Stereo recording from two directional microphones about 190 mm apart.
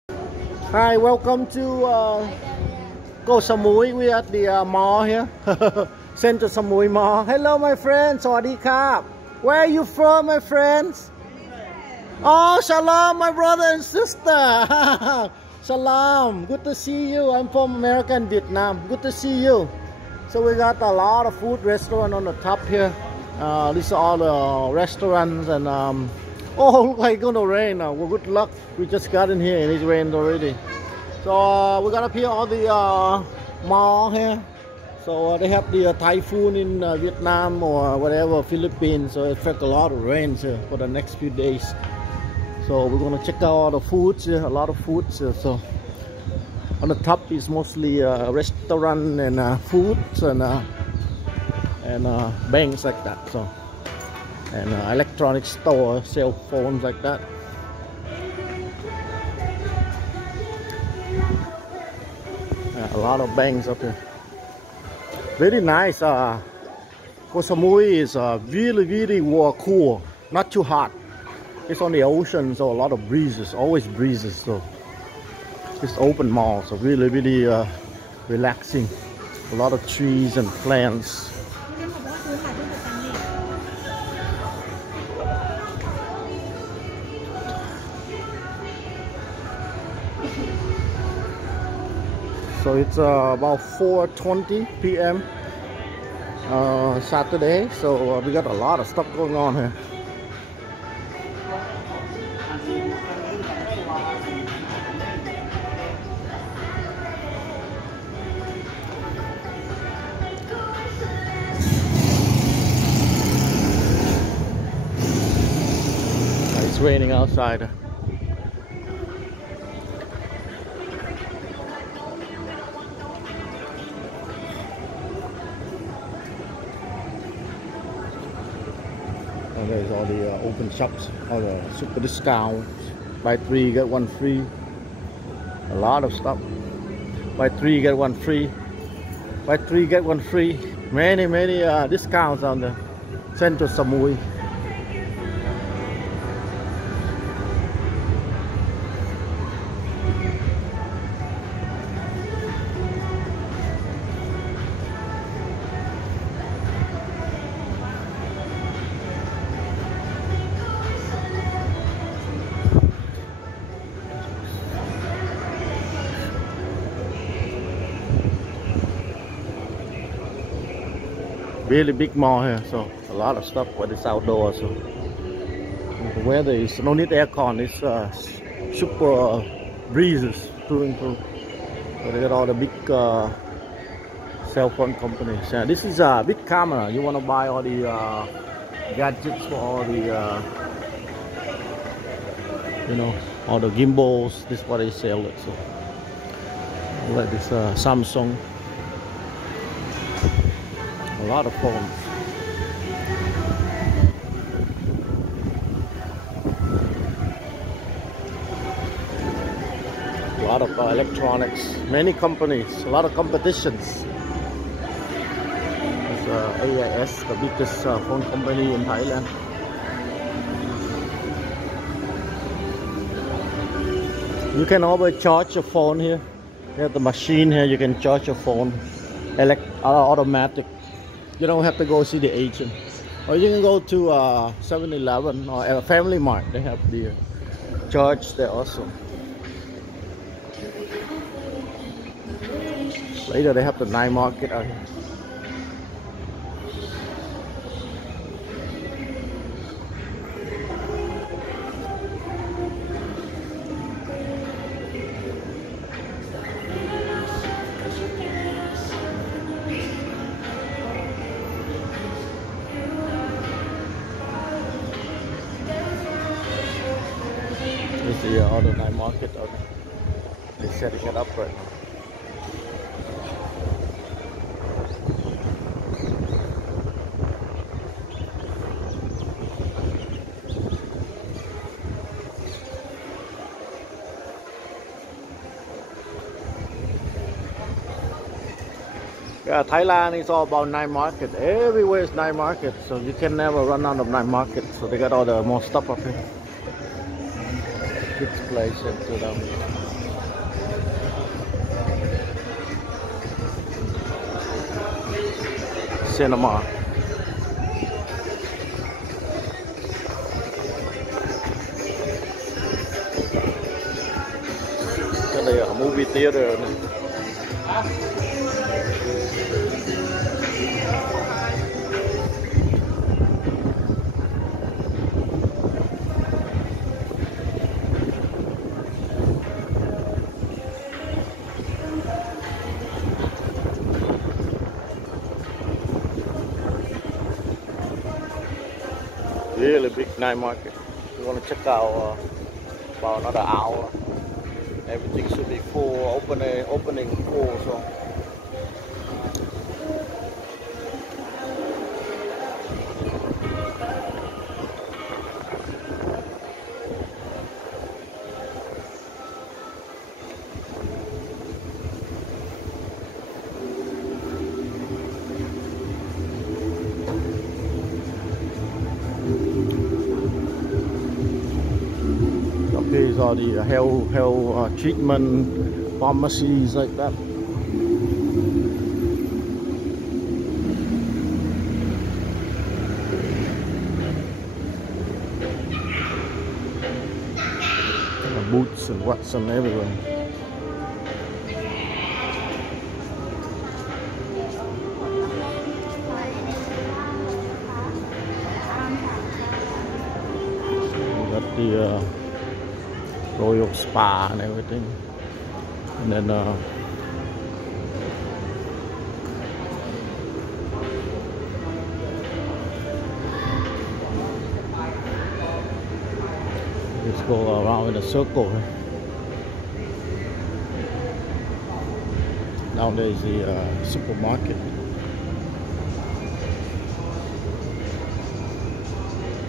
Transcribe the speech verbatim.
Hi, welcome to uh, Koh Samui. We at the uh, mall here. Central Samui Mall. Hello, my friends. Sawadee krap. Where are you from, my friends? Oh, shalom, my brother and sister. Shalom. Good to see you. I'm from America and Vietnam. Good to see you. So we got a lot of food restaurant on the top here. Uh, these are all the restaurants and um, oh, look like it's gonna rain now. Well, good luck. We just got in here and it rained already. So uh, we got up here all the uh, mall here. So uh, they have the uh, typhoon in uh, Vietnam or whatever, Philippines. So it affects a lot of rains here for the next few days. So we're gonna check out all the foods here, a lot of foods here. So on the top is mostly uh, restaurant and uh, foods and uh, and uh, banks like that. So and uh, electronic store, cell phones like that. Yeah, a lot of banks up here. Very nice. Uh, Koh Samui is uh, really, really cool. Not too hot. It's on the ocean, so a lot of breezes, always breezes. So it's open mall, so really, really uh, relaxing. A lot of trees and plants. So it's uh, about four twenty p m uh, Saturday, so uh, we got a lot of stuff going on here. It's raining outside. There's all the uh, open shops, all the super discounts. Buy three, get one free. A lot of stuff. Buy three, get one free. Buy three, get one free. Many, many uh, discounts on the Central Samui. Really big mall here, so a lot of stuff, but it's outdoors. So the weather is no need aircon. It's uh, super uh, breezes through and through. So they got all the big uh, cell phone companies. Yeah, this is a big camera. You want to buy all the uh, gadgets for all the, uh, you know, all the gimbals. This is what they sell it. So like this uh, Samsung. A lot of phones. A lot of uh, electronics. Many companies. A lot of competitions. It's uh, A I S, the biggest uh, phone company in Thailand. You can always charge your phone here. You have the machine here, you can charge your phone. Elect automatic. You don't have to go see the agent. Or you can go to uh, seven eleven or a Family Mart. They have the charge there also. Later they have the night market out here. There's the uh, auto night market out there. They're setting it up right now. Yeah, Thailand is all about night market. Everywhere is night market, so you can never run out of night market. So they got all the more stuff up here. Kids place into them. Cinema. Cái đây là movie theater này. Really big night market. You want to check out uh, about another hour. Everything should be full. Opening, opening full. So. These are the health, health uh, treatment pharmacies like that. Uh, Boots and Watson everywhere. We got the uh, Royal Spa and everything, and then uh, let's go around in a circle. Down there is the uh, supermarket.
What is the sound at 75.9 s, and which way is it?
Speech, 5° right (ahead or behind).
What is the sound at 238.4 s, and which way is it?
Speech, 15° left (ahead or behind).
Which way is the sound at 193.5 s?
30° left (ahead or behind).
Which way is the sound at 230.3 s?
30° left (ahead or behind).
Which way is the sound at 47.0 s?
10° left (ahead or behind).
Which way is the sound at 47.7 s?
15° left (ahead or behind).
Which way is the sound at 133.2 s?
20° left (ahead or behind).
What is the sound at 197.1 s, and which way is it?
A man's voice, 25° left (ahead or behind).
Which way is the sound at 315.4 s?
Centre (ahead or behind).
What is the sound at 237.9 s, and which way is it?
Speech, 5° left (ahead or behind).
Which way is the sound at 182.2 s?
20° right (ahead or behind).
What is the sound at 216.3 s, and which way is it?
Speech, 20° left (ahead or behind).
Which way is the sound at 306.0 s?
5° left (ahead or behind).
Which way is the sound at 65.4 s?
15° left (ahead or behind).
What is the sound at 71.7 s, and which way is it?
Speech, 10° right (ahead or behind).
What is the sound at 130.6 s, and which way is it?
Speech, 45° left (ahead or behind).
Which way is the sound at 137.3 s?
10° left (ahead or behind).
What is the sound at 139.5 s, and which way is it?
A man's voice, 10° left (ahead or behind).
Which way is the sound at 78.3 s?
15° right (ahead or behind).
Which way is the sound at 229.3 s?
15° left (ahead or behind).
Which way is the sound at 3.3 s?
5° left (ahead or behind).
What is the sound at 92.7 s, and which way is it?
Speech, 15° right (ahead or behind).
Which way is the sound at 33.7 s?
25° left (ahead or behind).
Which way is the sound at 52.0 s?
30° left (ahead or behind).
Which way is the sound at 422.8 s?
30° left (ahead or behind).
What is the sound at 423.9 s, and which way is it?
Speech, 50° left (ahead or behind).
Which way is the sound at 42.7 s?
20° left (ahead or behind).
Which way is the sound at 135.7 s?
10° left (ahead or behind).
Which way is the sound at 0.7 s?
10° left (ahead or behind).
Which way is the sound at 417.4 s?
30° left (ahead or behind).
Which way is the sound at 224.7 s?
15° left (ahead or behind).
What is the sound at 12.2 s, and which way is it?
A man's voice, 5° right (ahead or behind).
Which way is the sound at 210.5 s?
30° left (ahead or behind).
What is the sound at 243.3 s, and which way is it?
Speech, 15° left (ahead or behind).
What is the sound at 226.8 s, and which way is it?
Speech, 5° left (ahead or behind).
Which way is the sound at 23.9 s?
Centre (ahead or behind).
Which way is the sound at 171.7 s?
5° left (ahead or behind).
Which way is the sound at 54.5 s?
25° left (ahead or behind).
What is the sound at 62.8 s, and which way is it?
Speech, 25° left (ahead or behind).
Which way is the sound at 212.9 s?
25° left (ahead or behind).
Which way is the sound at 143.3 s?
10° left (ahead or behind).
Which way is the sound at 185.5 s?
10° left (ahead or behind).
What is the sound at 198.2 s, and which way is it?
Speech, 45° left (ahead or behind).